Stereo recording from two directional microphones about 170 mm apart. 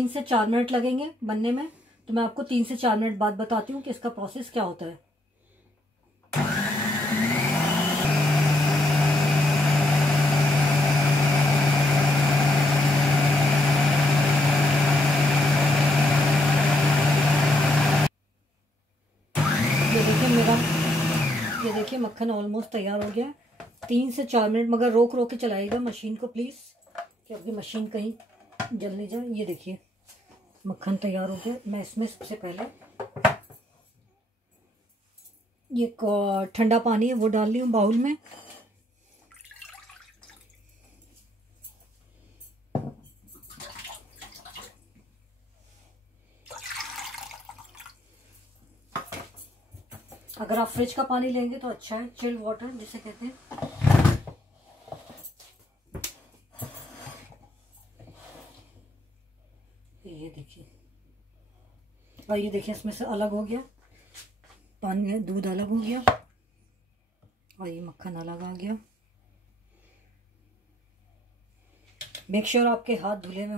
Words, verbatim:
तीन से चार मिनट लगेंगे बनने में, तो मैं आपको तीन से चार मिनट बाद बताती हूँ कि इसका प्रोसेस क्या होता है। ये देखिए मेरा ये देखिए मक्खन ऑलमोस्ट तैयार हो गया। तीन से चार मिनट, मगर रोक रोक के चलाइएगा मशीन को प्लीज़, क्योंकि मशीन कहीं जल नहीं जाए। ये देखिए मक्खन तैयार हो गया। मैं इसमें सबसे पहले ये ठंडा पानी है वो डाल रही हूँ बाउल में। अगर आप फ्रिज का पानी लेंगे तो अच्छा है, चिल वाटर जिसे कहते हैं। ये देखिए, और ये देखिए इसमें से अलग हो गया पानी, दूध अलग हो गया और ये मक्खन अलग आ गया। मेक श्योर आपके हाथ धुले हुए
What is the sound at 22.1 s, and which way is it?
Speech, 40° right (ahead or behind).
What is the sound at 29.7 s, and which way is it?
Speech, 45° right (ahead or behind).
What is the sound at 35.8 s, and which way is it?
Speech, 30° right (ahead or behind).